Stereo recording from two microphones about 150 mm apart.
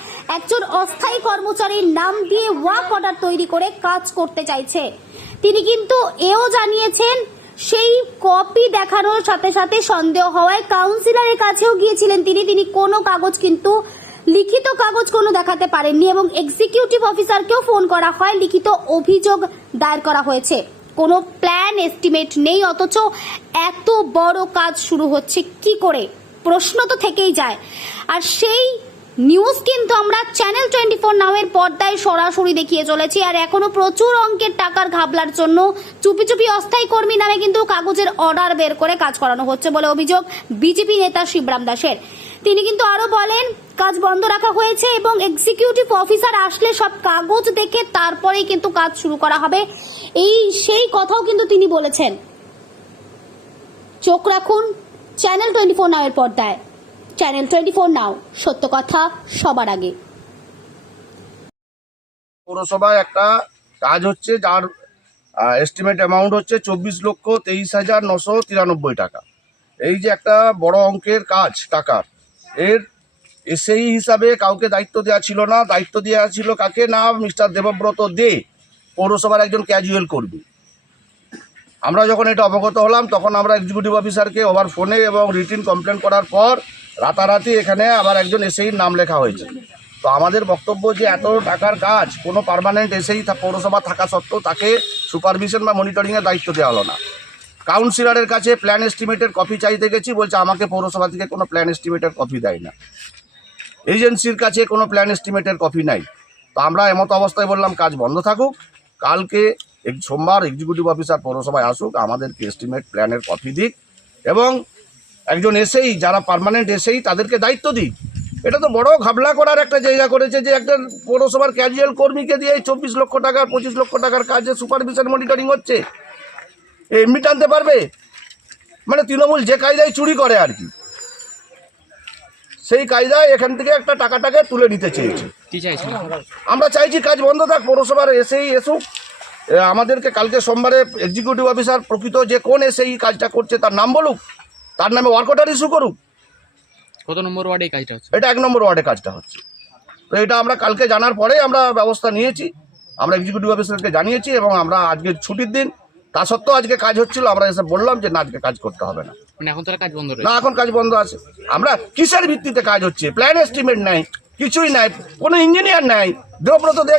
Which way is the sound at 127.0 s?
35° right (ahead or behind).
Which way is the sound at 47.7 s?
10° right (ahead or behind).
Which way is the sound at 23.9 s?
5° right (ahead or behind).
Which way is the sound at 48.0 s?
Centre (ahead or behind).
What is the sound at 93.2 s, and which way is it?
Speech, 20° right (ahead or behind).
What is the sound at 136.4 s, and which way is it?
A man's voice, 35° right (ahead or behind).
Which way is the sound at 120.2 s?
40° right (ahead or behind).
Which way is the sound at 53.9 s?
35° right (ahead or behind).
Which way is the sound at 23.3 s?
10° right (ahead or behind).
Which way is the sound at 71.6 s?
30° right (ahead or behind).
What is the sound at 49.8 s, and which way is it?
A woman's voice, 25° right (ahead or behind).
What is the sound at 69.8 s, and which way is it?
A woman's voice, 30° right (ahead or behind).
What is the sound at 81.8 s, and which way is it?
Speech, 30° right (ahead or behind).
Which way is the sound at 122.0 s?
30° right (ahead or behind).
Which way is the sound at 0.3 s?
15° right (ahead or behind).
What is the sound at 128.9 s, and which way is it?
A man's voice, 30° right (ahead or behind).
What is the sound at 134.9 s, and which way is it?
A man's voice, 25° left (ahead or behind).